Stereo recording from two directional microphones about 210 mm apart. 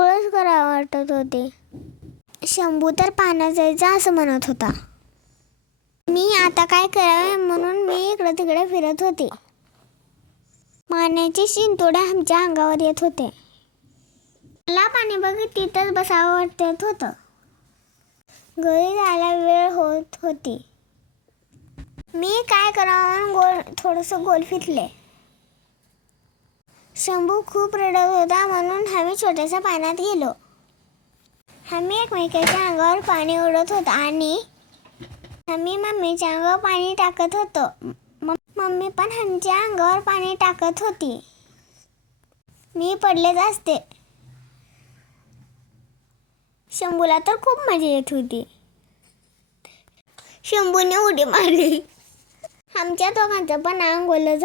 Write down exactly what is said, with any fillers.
आंघोळच करावं वाटत होते. शंभू तर पाण्यात जायचं असं म्हणत होता. मी आता काय करावे म्हणून मी इकडे तिकडे फिरत होते. पाण्याचे शिंतोडे आमच्या अंगावर येत होते. मला पाणी बघत तिथंच बसावं वाटत होतं. घरी जायला वेळ होत होती. मी काय करावं गोल थोडंसं गोल फिरले. शंभू खूप रडत होता म्हणून आम्ही छोट्याशा पाण्यात गेलो. आम्ही एकमेकाच्या अंगावर पाणी उडत होतो आणि आम्ही मम्मीच्या अंगावर पाणी टाकत होतो. मम्मी पण आमच्या अंगावर पाणी टाकत होती. मी पडलेच असते. शंभूला तर खूप मजा येत होती. शंभूने उडी मारली. आमच्या दोघांचं पण अंग ओलं झालं.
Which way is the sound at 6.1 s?
50° left (ahead or behind).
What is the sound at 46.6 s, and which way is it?
A woman's voice, 25° left (ahead or behind).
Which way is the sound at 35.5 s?
30° left (ahead or behind).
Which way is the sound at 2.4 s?
55° left (ahead or behind).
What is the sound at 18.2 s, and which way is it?
A child's voice, 35° left (ahead or behind).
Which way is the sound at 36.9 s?
35° left (ahead or behind).